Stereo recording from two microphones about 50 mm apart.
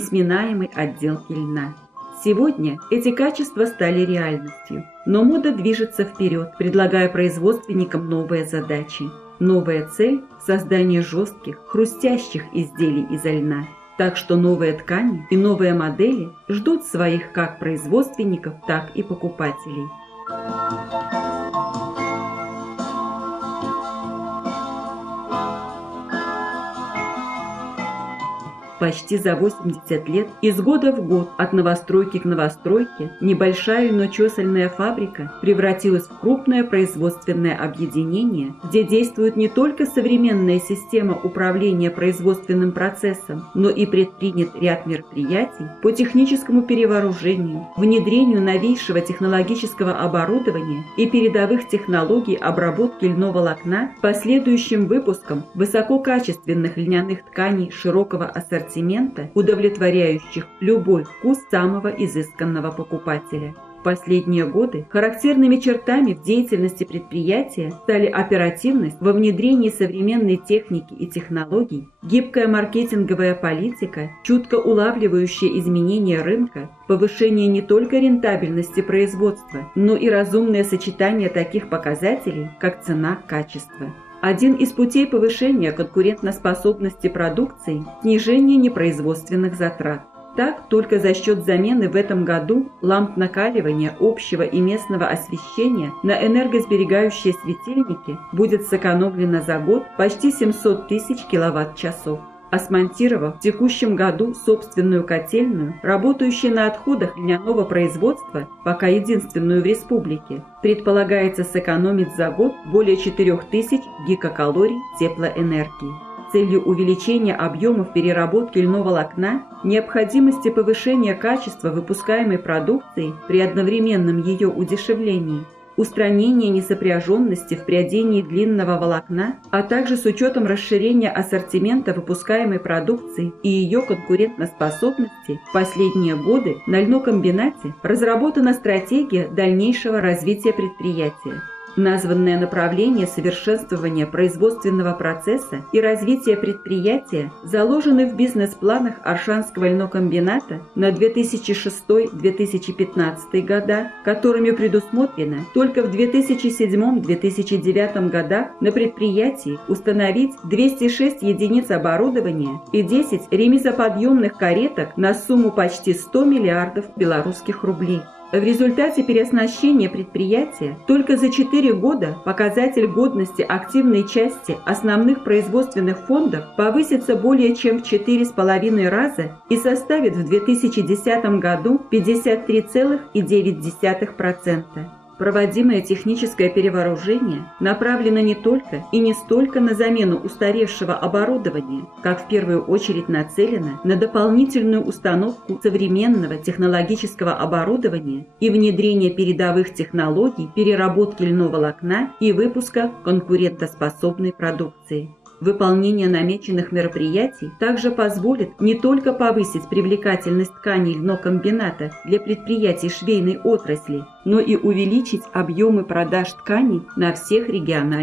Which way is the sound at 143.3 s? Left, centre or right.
Right.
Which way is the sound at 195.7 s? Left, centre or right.
Right.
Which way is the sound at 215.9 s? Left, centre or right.
Right.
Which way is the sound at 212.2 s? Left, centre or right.
Right.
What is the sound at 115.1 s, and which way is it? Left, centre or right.
Speech, right.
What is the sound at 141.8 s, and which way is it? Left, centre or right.
Speech, right.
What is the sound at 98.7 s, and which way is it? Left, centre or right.
Speech, right.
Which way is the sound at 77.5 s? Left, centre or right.
Right.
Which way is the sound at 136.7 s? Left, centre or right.
Right.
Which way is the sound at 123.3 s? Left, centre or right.
Right.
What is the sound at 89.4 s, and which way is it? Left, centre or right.
Speech, right.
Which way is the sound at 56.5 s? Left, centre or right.
Right.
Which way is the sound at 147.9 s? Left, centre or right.
Right.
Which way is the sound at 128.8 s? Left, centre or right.
Right.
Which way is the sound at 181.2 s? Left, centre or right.
Right.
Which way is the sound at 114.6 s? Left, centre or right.
Right.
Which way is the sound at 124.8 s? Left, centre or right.
Right.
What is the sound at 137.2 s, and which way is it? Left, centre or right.
Speech, right.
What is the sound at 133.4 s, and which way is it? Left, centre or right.
Speech, right.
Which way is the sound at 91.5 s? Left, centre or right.
Right.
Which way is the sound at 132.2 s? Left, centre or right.
Right.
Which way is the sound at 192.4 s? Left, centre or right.
Right.